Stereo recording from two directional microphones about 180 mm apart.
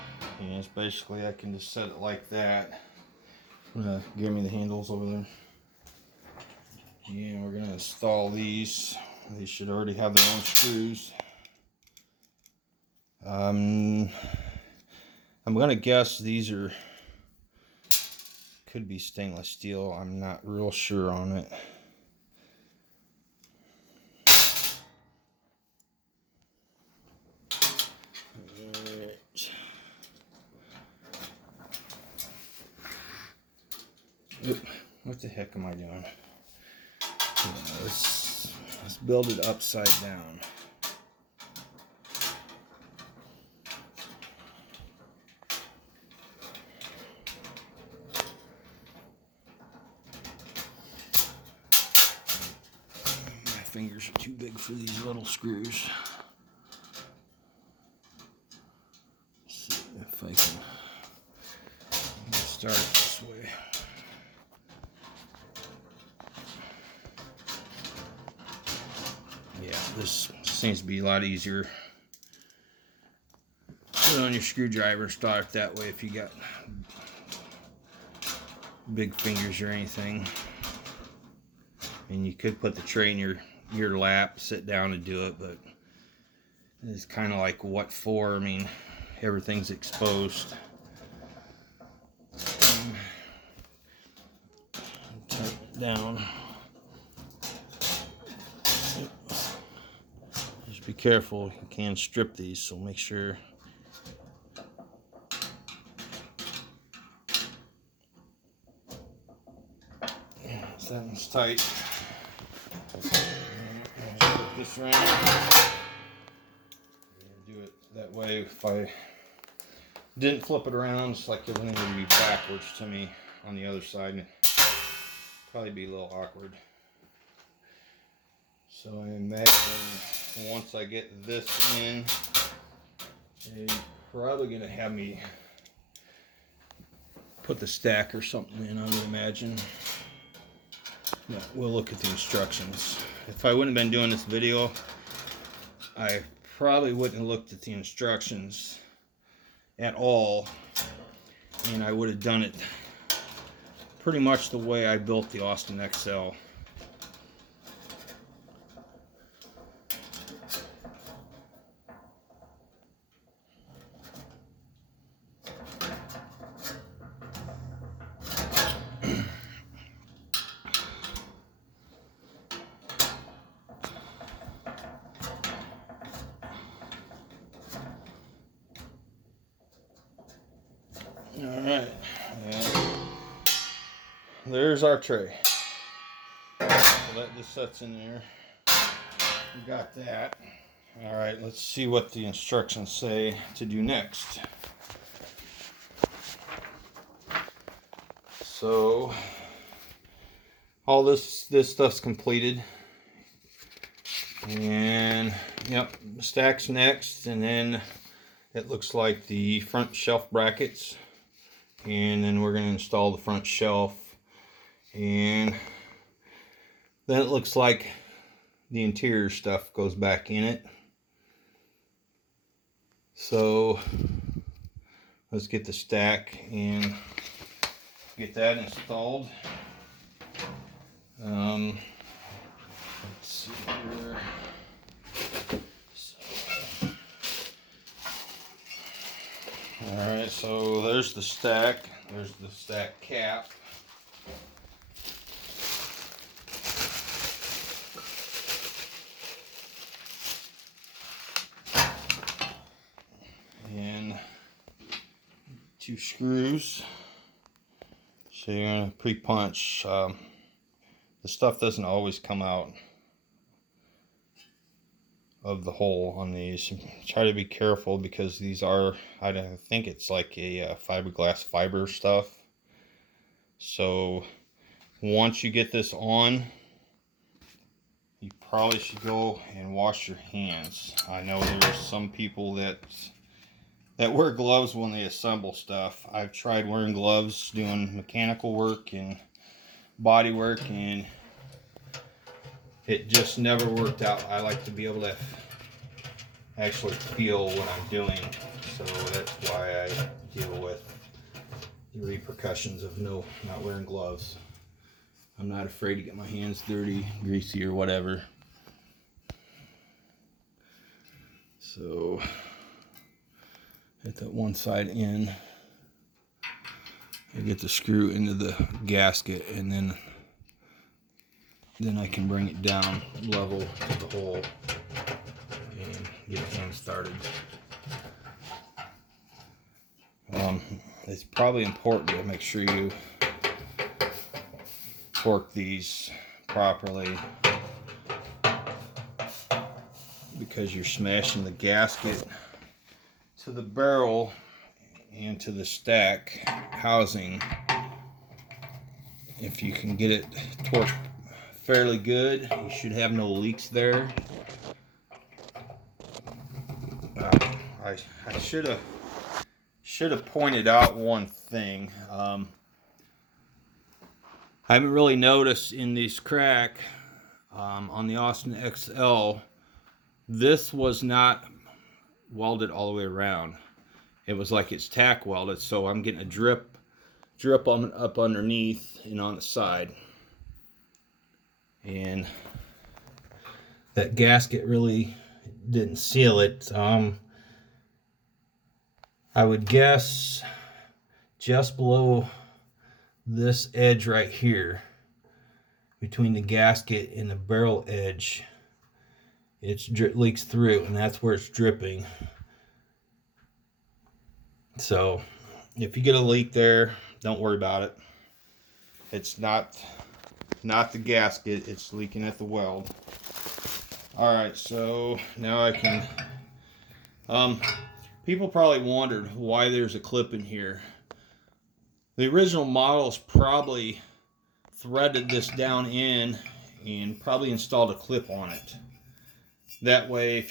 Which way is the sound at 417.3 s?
35° right (ahead or behind).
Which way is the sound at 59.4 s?
25° right (ahead or behind).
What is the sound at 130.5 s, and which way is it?
Speech, 50° right (ahead or behind).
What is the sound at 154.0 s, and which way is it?
Speech, 50° right (ahead or behind).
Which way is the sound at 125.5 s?
55° right (ahead or behind).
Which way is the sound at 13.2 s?
35° right (ahead or behind).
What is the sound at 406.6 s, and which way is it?
Speech, 40° right (ahead or behind).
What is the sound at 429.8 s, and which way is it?
Speech, 35° right (ahead or behind).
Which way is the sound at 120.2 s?
60° right (ahead or behind).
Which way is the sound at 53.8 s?
45° right (ahead or behind).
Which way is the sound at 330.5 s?
40° right (ahead or behind).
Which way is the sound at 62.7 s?
55° right (ahead or behind).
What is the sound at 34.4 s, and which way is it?
Speech, 55° right (ahead or behind).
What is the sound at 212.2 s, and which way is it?
Speech, 15° right (ahead or behind).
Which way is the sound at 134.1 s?
55° right (ahead or behind).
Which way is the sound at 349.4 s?
30° right (ahead or behind).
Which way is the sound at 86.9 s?
60° right (ahead or behind).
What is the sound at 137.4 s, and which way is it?
Speech, 55° right (ahead or behind).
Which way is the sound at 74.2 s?
60° right (ahead or behind).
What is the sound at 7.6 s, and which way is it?
Speech, 55° right (ahead or behind).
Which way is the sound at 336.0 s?
50° right (ahead or behind).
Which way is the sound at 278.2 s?
40° right (ahead or behind).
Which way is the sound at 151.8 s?
50° right (ahead or behind).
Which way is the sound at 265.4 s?
50° right (ahead or behind).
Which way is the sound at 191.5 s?
50° right (ahead or behind).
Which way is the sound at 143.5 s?
50° right (ahead or behind).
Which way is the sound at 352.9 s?
50° right (ahead or behind).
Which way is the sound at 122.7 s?
55° right (ahead or behind).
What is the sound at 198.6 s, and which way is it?
Speech, 25° right (ahead or behind).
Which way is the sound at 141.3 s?
45° right (ahead or behind).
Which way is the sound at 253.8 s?
50° right (ahead or behind).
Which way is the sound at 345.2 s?
25° right (ahead or behind).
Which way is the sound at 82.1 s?
60° right (ahead or behind).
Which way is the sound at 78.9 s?
60° right (ahead or behind).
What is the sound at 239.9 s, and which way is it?
Speech, 45° right (ahead or behind).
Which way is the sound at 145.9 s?
50° right (ahead or behind).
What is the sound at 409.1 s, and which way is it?
Speech, 40° right (ahead or behind).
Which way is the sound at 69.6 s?
50° right (ahead or behind).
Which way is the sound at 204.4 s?
10° right (ahead or behind).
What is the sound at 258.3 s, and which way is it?
Speech, 35° right (ahead or behind).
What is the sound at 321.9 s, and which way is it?
Speech, 40° right (ahead or behind).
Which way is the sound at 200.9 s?
10° right (ahead or behind).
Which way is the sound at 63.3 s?
50° right (ahead or behind).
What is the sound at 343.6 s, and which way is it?
Speech, 5° left (ahead or behind).